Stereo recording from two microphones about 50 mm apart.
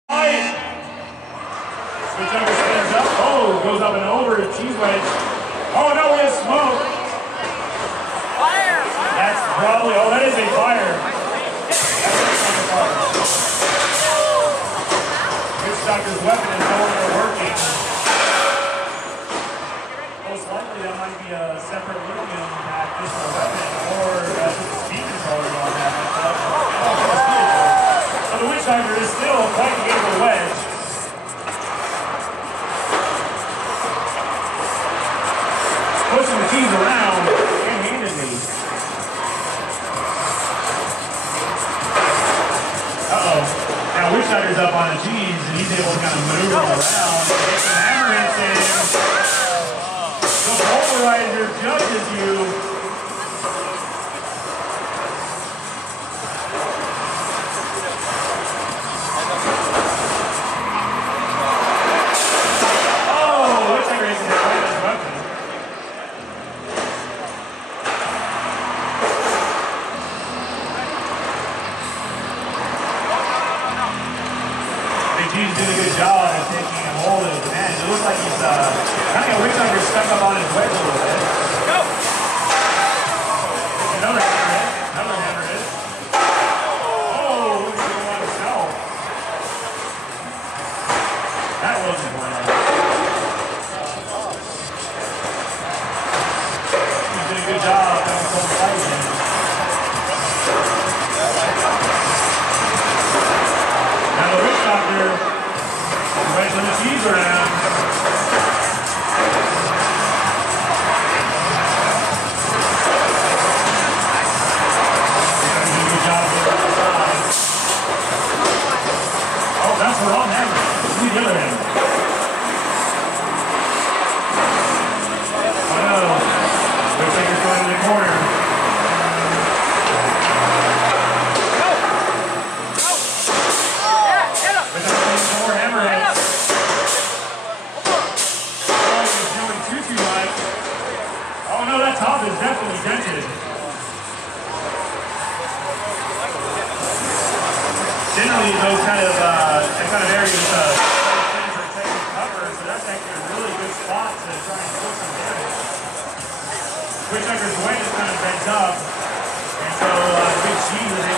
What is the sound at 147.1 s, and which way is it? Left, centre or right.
Music, centre.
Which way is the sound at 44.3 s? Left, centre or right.
Centre.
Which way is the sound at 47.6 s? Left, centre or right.
Right.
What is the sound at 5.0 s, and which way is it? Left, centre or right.
Speech, centre.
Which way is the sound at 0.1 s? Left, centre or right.
Centre.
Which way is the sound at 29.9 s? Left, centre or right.
Centre.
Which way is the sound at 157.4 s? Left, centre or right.
Centre.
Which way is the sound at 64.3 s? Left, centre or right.
Centre.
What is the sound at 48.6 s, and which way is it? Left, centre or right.
Music, centre.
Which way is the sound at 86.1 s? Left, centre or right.
Centre.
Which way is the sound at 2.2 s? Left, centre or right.
Centre.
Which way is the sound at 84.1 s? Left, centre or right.
Centre.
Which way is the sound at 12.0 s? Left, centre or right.
Centre.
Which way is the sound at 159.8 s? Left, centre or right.
Centre.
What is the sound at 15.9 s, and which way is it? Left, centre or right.
Speech, centre.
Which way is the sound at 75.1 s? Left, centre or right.
Centre.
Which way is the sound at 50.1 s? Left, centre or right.
Centre.